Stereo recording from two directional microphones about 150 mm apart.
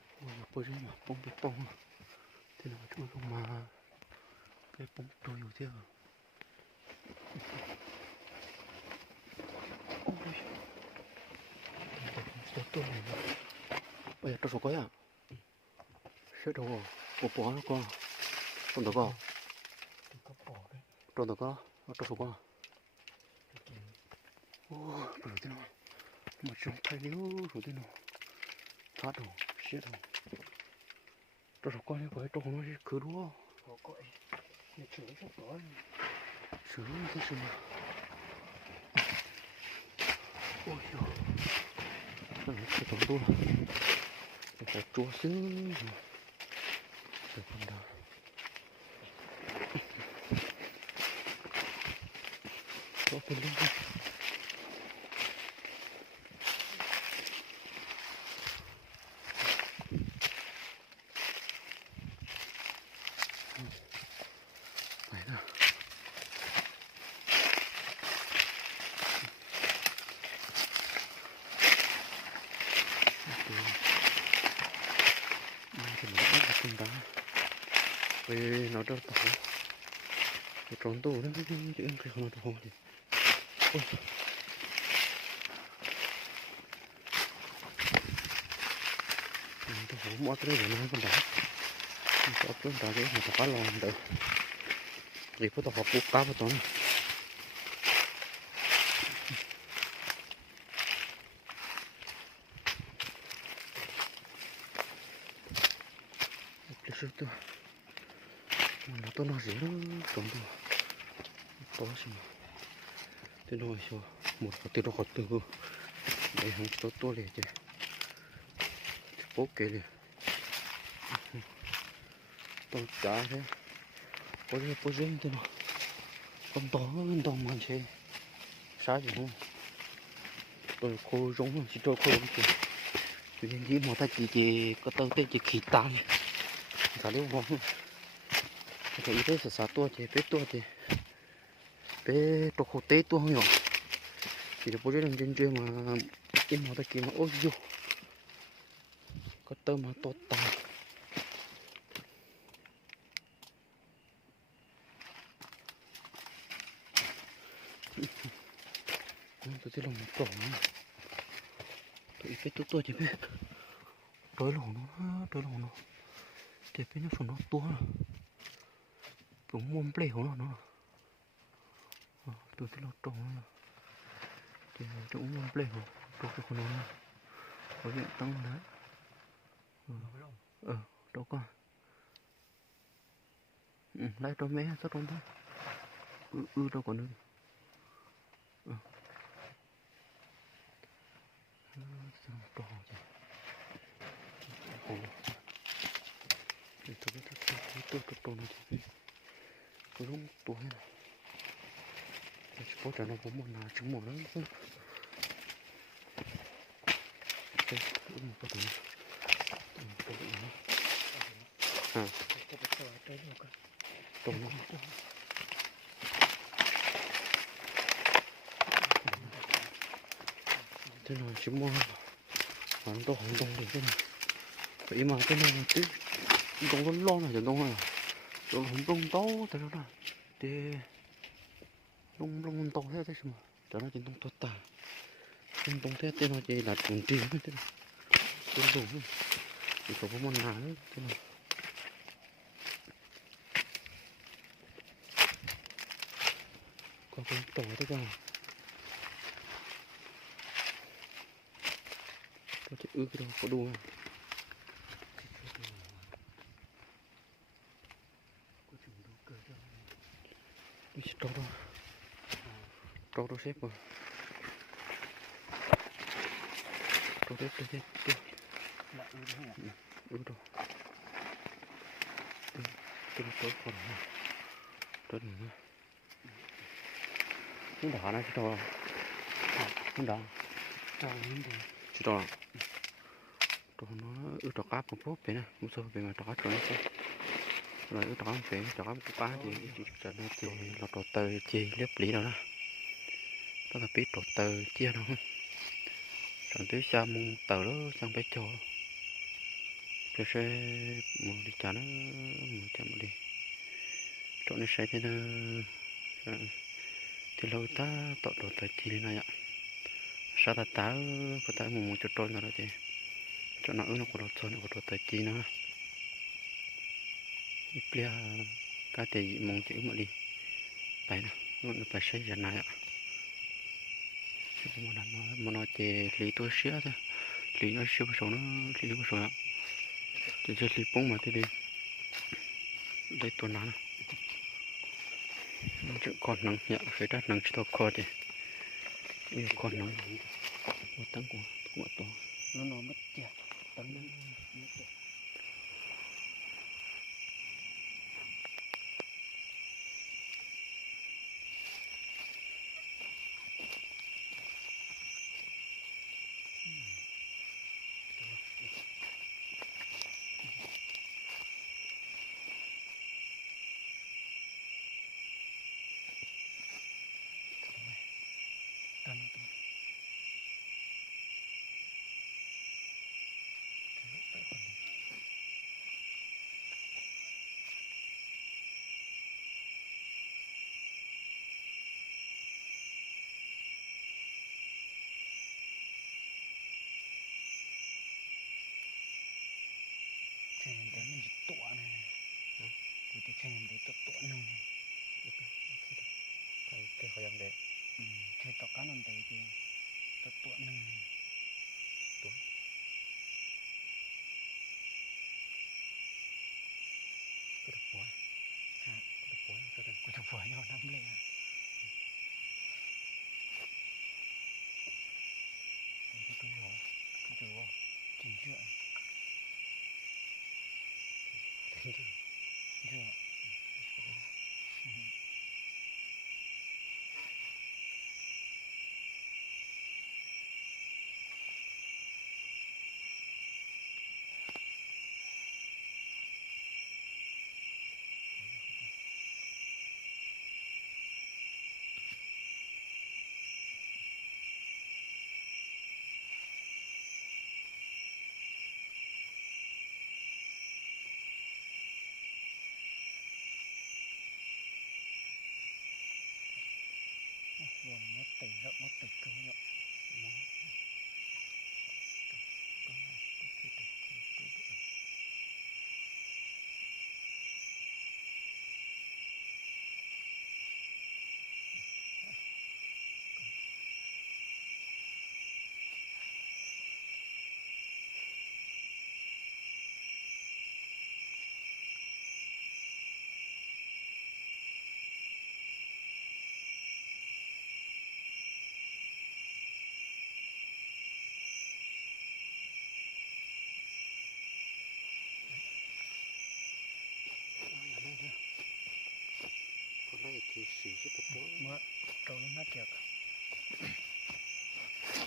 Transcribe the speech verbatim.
Mga po rin mga pong-pong. Tinawag ko mga pong toyo siya. Ôi, sao tôi này bây giờ tôi số cái à, sẽ đâu bỏ bỏ nó con, trong đó có, trong đó có, tôi số con, ô, rồi thế nào, mà trong tay níu rồi thế nào, thoát đâu, sẽ đâu, tôi số con này phải trong nó cứ đua, này chửi sao có, chửi cái gì mà. Ôi dồi, nó sẽ tốn tôi để phải chua xíu để con đào có tên lên đi phải nào vì nó đâu tổ cái trốn tù đó chứ cái không tổ gì ôi tổ hổ mua cái này nó còn đá có cái đá cái người ta phá lòn được vì có tổ hổ cút cá vào tốn cái số tôi nó to nó dễ lắm trống to to xíu thế rồi rồi một cái từ đó khỏi từ đây không to to liền chứ bố kể liền to chả thế có gì có riêng thế nào con to hơn to mà chơi sao gì không tôi khô giống chỉ cho khô chứ tự nhiên chỉ một tay chỉ chỉ có tao tên chỉ khỉ tan sao đấy không cái ý thế sợ tua thì bé tua thì bé trục hồ tế tua không hiểu chỉ được bố trí làm trên trên mà em hỏi ta kia mà ôi vô có tơ mà to to tôi thấy lòng một cổng tôi bé tua tua chỉ bé đôi lòng nó đôi lòng nó thì bé nó phần nó tua cũng muốn play của nó nó tôi thấy nó trông nó thì cũng muốn play của tôi cho con nó có điện tăng đấy ờ đâu có ừ đây cho mấy sao không thôi ừ ừ đâu còn nữa ừ sao trông chứ ồ tôi biết tôi tôi tôi tôi nó thì cái lúc tuổi này chỉ có trả nó có một là trứng mỏ lắm thôi đây một cái thứ cái gì đó à trồng nó thế nào trứng mỏ mà nó to không đông được thế này vậy mà cái này chứ đông nó lo này chẳng đông à rồi không đông to thế đó thì đông đông to thế thế mà cho nó chỉ đông to tả đông đông thế thế nó chỉ là trồng tiền thế này đông đông chỉ có một nào đấy thế này có cái tổ thế cơ có thể ư cái đó có đua trâu đó trâu đó xếp rồi trâu xếp trâu xếp đúng rồi cái trâu còn trâu nữa nó đỏ này cái trâu nó đỏ trâu cái trâu trâu nó ướt trâu cáp một phút vậy nè một số về mà trâu trâu nó rồi ướt trâu về trâu cáp của cá thì cho nó thì là trâu tơ chi lớp lý đâu đó đó là biết trâu tơ chia đâu chẳng tới xa mông tờ đó sang bé cho cho xe một đi trả nó một trăm một đi chỗ này xe thế nó thì lâu ta tội đồ tới chi này ạ sao ta tá có tại một một chỗ trôi nào đó chị chỗ nó nó có đồ trôi nó có đồ tới chi nó ít bia cá thì mong chữ mà đi phải nè nó phải xây giờ này ạ một lần nó một nó chỉ lý tôi xía thôi lý nó xíu số nó lý một số ạ chỉ chỉ lý bông mà thì đi đây tuần nào chữ còn nắng nhẹ phải đặt nắng cho co thì yêu còn nắng một tấn của của to nó nó mất chè tấn chèn để mình tọa này, cũng cái chèn để tọa tọa này, cái cái khó làm đấy, chèn tọa cá làm đấy thì tọa tọa này, tọa, cái đập búa, ha, cái đập búa, cái đập cái đập búa nhỏ lắm lệ à, đây cái túi nhỏ, cái túi nhỏ, chỉnh chưa? Chưa, chưa. Rồi mất tỉnh rộng mất tỉnh cơ nhộng nó có này có khi tỉnh cứ được thì xì chứ tập bố mà trâu nó nát kẹt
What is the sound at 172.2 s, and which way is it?
Speech, 15° right (ahead or behind).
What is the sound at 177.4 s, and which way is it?
Speech, 10° right (ahead or behind).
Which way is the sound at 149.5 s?
35° right (ahead or behind).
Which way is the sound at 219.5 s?
5° right (ahead or behind).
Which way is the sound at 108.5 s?
Centre (ahead or behind).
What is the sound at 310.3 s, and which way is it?
Speech, 5° right (ahead or behind).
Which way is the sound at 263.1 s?
10° right (ahead or behind).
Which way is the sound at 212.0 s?
10° right (ahead or behind).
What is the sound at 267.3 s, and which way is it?
Speech, 10° right (ahead or behind).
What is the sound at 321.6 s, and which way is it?
Speech, 5° right (ahead or behind).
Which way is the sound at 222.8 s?
35° right (ahead or behind).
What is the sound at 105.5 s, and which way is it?
Walk, 30° right (ahead or behind).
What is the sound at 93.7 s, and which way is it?
Speech, 20° right (ahead or behind).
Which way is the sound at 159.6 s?
30° right (ahead or behind).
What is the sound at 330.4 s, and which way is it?
Speech, 15° left (ahead or behind).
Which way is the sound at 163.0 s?
30° right (ahead or behind).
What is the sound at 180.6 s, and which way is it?
Speech, 20° right (ahead or behind).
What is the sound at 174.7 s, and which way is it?
Speech, 20° right (ahead or behind).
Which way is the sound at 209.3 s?
5° right (ahead or behind).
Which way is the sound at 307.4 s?
10° right (ahead or behind).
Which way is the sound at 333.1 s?
5° left (ahead or behind).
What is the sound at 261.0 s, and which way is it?
Rowboat, 35° right (ahead or behind).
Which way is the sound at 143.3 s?
15° right (ahead or behind).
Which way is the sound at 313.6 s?
Centre (ahead or behind).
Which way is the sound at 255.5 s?
25° right (ahead or behind).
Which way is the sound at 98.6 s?
5° right (ahead or behind).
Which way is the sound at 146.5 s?
15° right (ahead or behind).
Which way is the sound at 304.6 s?
15° right (ahead or behind).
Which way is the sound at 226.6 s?
10° right (ahead or behind).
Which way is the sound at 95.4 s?
25° right (ahead or behind).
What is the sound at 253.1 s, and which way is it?
Speech, 20° right (ahead or behind).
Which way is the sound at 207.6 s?
Centre (ahead or behind).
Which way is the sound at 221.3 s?
15° right (ahead or behind).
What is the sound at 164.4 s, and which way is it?
Speech, 20° right (ahead or behind).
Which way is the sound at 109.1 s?
15° right (ahead or behind).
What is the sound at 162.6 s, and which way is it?
Speech, 50° right (ahead or behind).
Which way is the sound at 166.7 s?
25° right (ahead or behind).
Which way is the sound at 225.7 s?
30° right (ahead or behind).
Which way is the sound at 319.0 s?
15° right (ahead or behind).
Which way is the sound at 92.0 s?
10° right (ahead or behind).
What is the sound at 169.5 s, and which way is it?
Speech, 25° right (ahead or behind).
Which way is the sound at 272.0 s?
10° right (ahead or behind).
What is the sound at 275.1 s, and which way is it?
Speech, 15° right (ahead or behind).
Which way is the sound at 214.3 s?
25° right (ahead or behind).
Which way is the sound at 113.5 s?
40° right (ahead or behind).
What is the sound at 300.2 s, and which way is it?
Speech, 15° right (ahead or behind).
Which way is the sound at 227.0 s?
30° right (ahead or behind).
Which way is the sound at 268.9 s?
Centre (ahead or behind).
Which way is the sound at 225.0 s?
25° right (ahead or behind).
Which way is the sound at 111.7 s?
20° right (ahead or behind).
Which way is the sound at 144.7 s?
20° right (ahead or behind).